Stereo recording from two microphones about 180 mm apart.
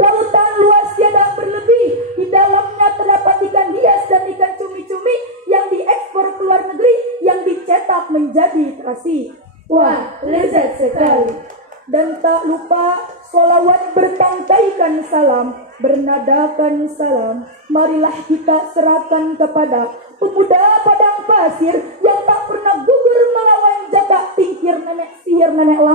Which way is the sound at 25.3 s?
40° right (ahead or behind).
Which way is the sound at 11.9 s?
40° right (ahead or behind).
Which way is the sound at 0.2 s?
35° right (ahead or behind).